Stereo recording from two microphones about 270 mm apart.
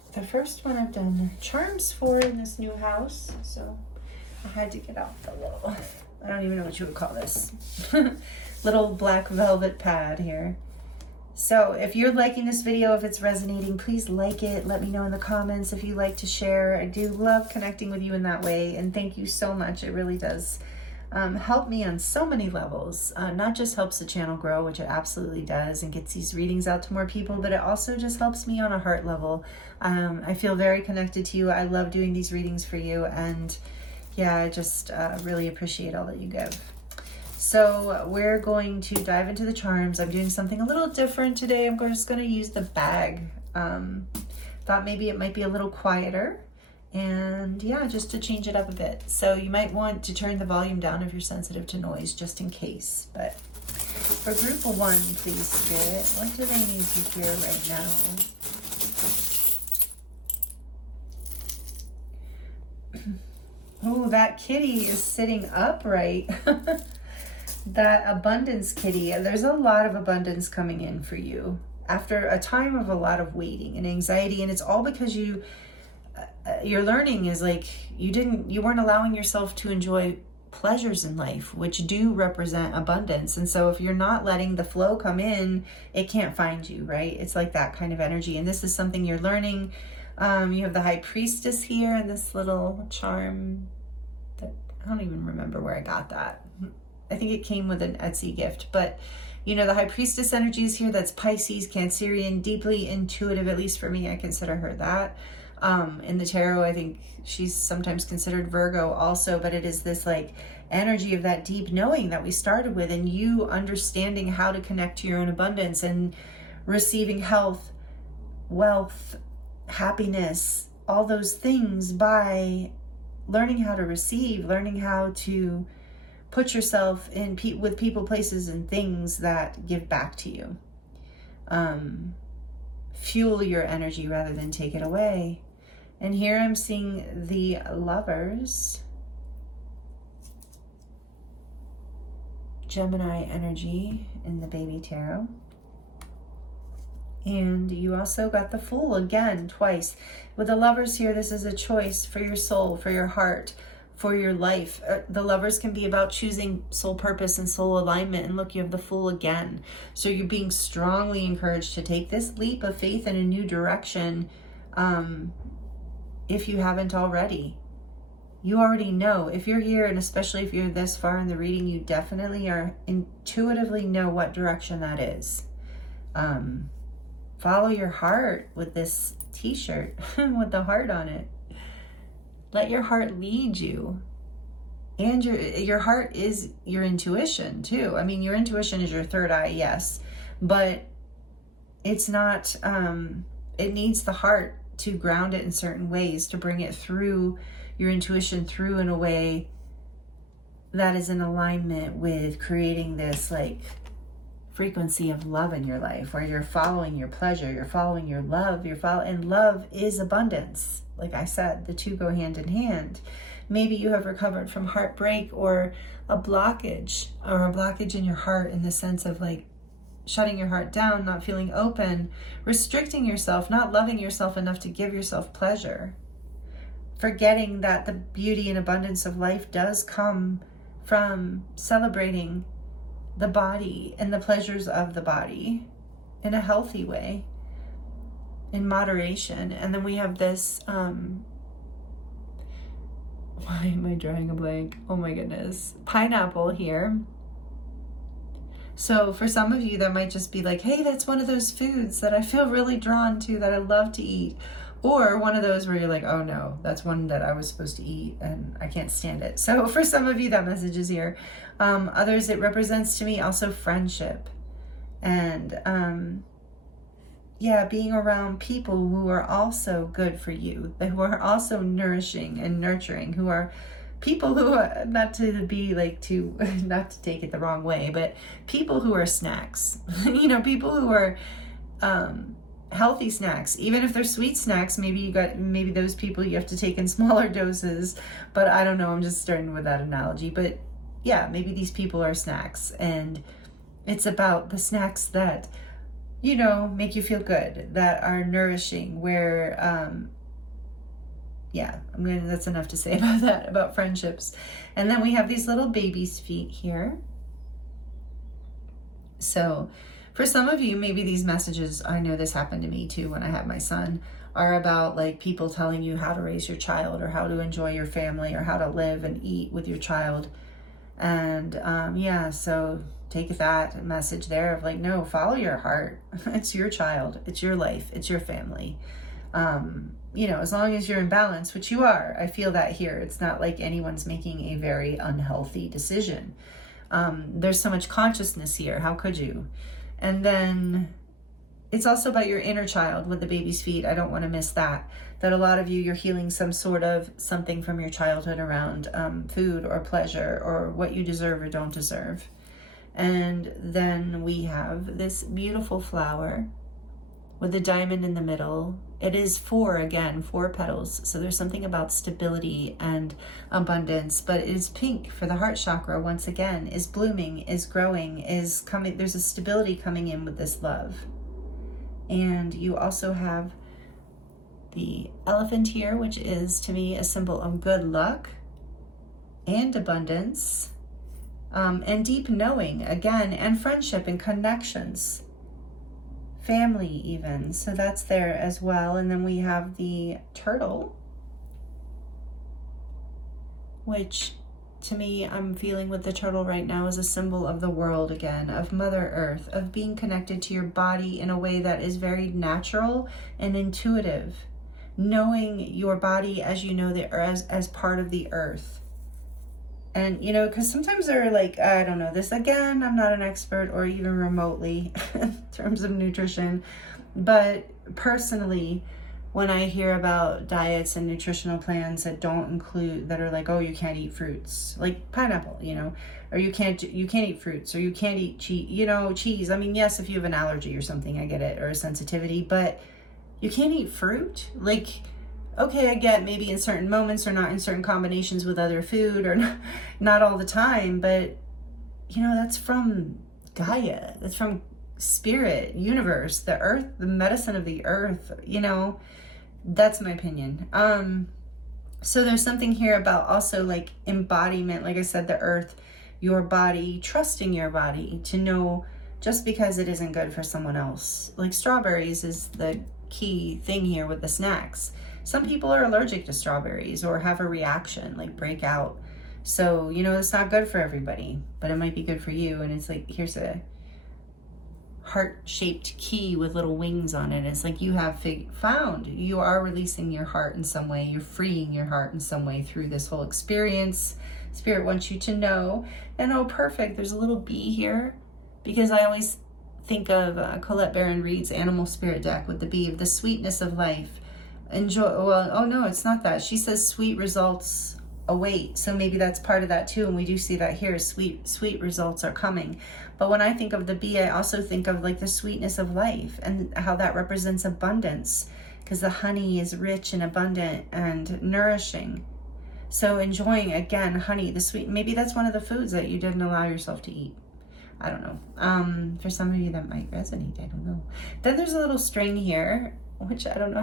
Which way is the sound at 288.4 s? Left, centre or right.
Centre.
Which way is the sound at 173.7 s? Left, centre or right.
Centre.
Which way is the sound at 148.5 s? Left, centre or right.
Centre.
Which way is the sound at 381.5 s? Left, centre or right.
Left.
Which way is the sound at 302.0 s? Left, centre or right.
Centre.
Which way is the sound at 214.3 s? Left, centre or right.
Left.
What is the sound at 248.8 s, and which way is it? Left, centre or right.
Speech, centre.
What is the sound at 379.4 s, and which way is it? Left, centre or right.
Speech, centre.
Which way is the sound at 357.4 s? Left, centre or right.
Centre.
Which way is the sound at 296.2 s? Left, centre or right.
Centre.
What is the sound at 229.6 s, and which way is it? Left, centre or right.
Speech, centre.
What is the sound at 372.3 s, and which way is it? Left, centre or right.
Speech, centre.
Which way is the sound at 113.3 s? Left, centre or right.
Centre.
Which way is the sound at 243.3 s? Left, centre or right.
Left.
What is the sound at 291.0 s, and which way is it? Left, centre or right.
A woman's voice, centre.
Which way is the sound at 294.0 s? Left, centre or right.
Centre.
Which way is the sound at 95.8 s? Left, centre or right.
Left.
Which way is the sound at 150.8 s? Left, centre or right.
Centre.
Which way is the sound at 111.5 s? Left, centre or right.
Centre.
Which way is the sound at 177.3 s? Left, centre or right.
Left.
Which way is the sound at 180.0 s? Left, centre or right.
Centre.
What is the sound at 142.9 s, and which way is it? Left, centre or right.
Speech, left.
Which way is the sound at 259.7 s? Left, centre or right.
Centre.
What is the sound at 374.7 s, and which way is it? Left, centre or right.
Speech, left.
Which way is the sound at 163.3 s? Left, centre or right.
Centre.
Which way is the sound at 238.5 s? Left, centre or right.
Centre.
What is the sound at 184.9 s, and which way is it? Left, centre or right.
Speech, centre.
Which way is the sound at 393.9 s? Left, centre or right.
Left.